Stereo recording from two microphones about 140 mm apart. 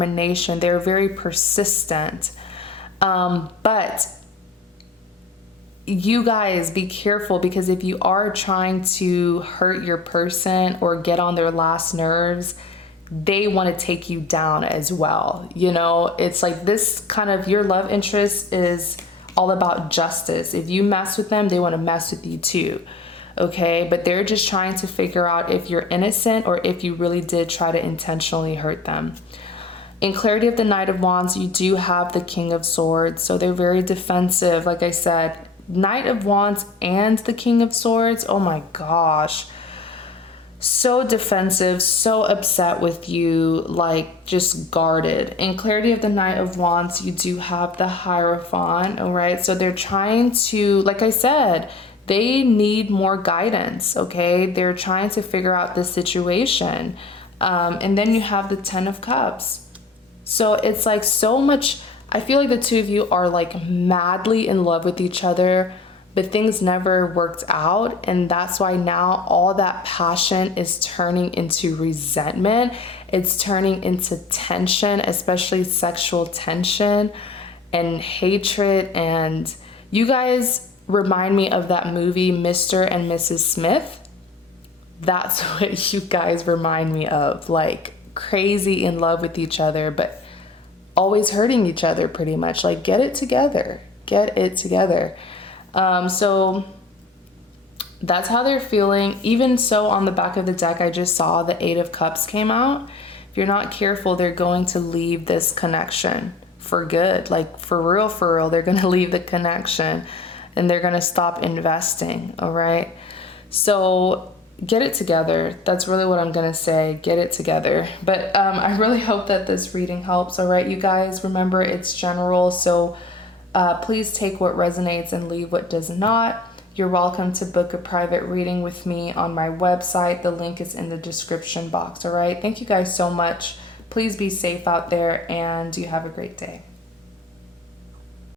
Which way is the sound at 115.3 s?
40° left (ahead or behind).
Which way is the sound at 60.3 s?
40° left (ahead or behind).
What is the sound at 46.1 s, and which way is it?
Speech, 40° left (ahead or behind).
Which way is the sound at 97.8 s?
40° left (ahead or behind).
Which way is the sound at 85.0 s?
40° left (ahead or behind).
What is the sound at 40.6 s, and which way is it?
A woman's voice, 40° left (ahead or behind).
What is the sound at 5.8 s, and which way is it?
A woman's voice, 45° left (ahead or behind).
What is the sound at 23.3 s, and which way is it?
A woman's voice, 40° left (ahead or behind).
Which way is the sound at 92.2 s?
40° left (ahead or behind).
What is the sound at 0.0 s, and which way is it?
A woman's voice, 40° left (ahead or behind).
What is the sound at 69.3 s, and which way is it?
A woman's voice, 45° left (ahead or behind).